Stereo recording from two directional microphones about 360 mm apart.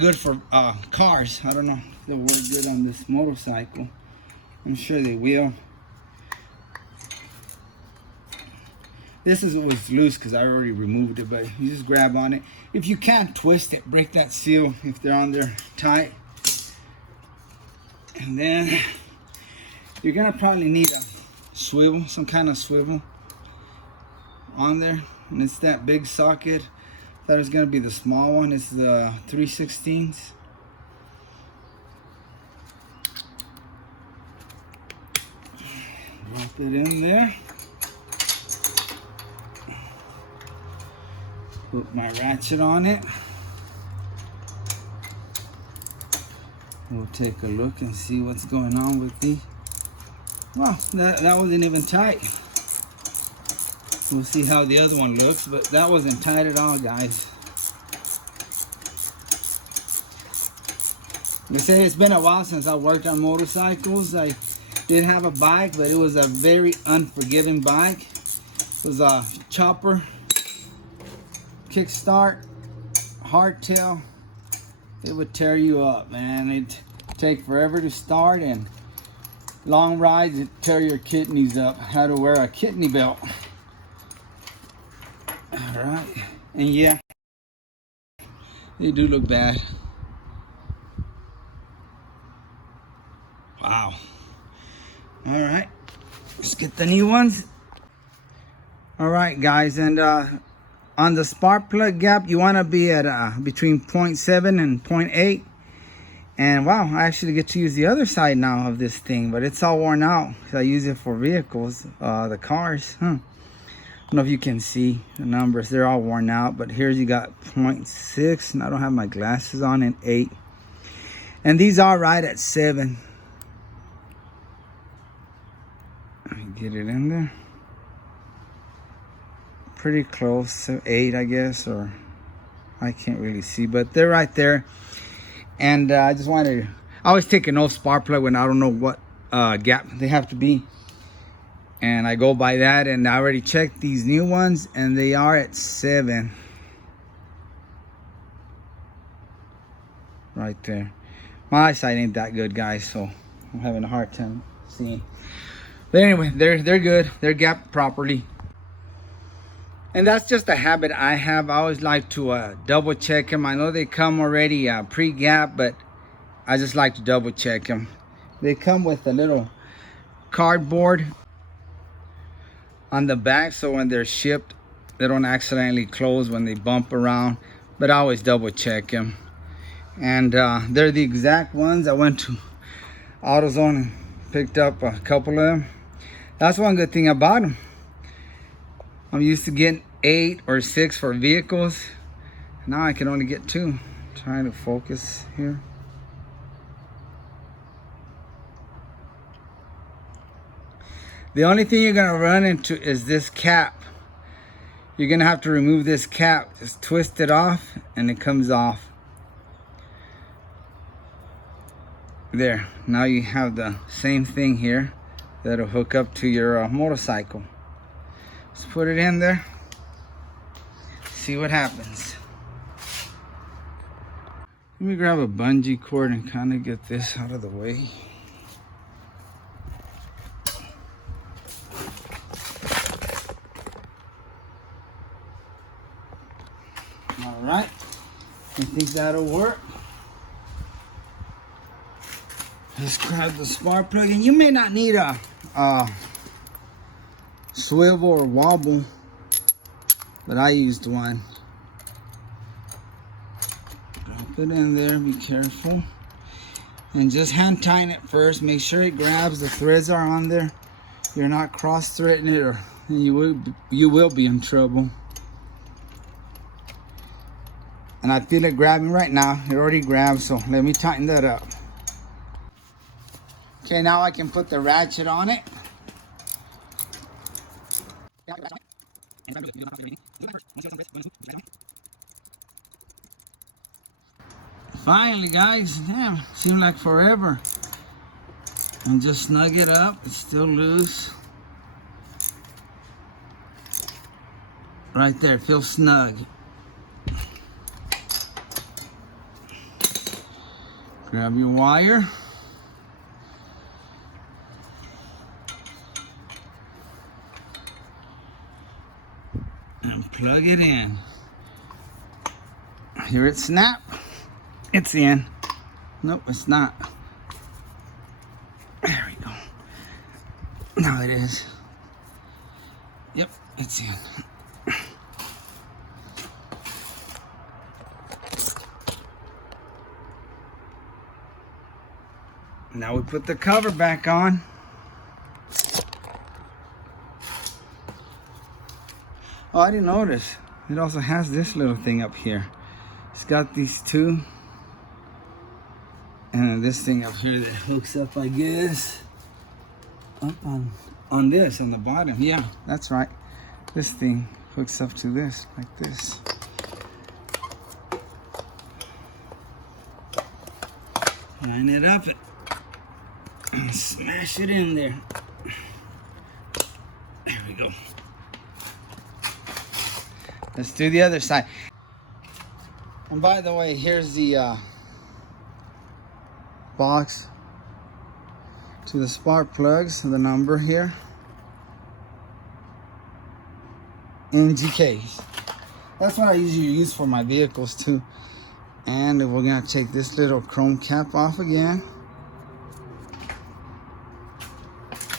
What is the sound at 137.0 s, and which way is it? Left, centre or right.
Speech, centre.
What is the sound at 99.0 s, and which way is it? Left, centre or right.
Speech, centre.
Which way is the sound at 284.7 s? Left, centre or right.
Centre.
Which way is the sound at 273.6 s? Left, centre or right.
Centre.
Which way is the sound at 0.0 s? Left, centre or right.
Centre.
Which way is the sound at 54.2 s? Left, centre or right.
Centre.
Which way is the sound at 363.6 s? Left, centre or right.
Centre.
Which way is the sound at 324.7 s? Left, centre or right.
Centre.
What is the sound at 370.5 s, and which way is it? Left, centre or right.
Speech, centre.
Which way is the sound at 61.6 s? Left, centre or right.
Centre.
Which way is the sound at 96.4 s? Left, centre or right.
Centre.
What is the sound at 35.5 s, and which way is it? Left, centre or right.
Cutlery, centre.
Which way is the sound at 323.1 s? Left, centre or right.
Centre.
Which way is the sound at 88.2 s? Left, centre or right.
Centre.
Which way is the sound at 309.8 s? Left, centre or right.
Centre.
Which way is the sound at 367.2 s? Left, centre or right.
Right.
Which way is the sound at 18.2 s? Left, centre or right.
Centre.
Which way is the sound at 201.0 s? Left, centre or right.
Centre.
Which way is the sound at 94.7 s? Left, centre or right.
Centre.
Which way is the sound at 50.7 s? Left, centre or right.
Centre.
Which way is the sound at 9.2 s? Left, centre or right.
Right.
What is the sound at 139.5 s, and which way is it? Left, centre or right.
Speech, centre.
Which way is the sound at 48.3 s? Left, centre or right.
Centre.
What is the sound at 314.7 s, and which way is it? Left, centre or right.
Speech, centre.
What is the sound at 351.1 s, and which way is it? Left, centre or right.
Speech, centre.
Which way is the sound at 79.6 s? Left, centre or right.
Centre.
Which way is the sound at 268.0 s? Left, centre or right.
Centre.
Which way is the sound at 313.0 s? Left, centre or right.
Centre.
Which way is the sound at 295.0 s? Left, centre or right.
Centre.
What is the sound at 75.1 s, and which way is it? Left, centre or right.
Speech, centre.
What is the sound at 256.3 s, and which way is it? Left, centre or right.
Speech, centre.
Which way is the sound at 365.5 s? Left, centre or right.
Right.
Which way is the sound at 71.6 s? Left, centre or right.
Centre.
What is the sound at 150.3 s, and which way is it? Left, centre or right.
Speech, centre.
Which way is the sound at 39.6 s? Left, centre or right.
Centre.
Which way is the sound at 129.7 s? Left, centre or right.
Centre.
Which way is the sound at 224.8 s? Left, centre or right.
Centre.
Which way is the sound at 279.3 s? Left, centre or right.
Centre.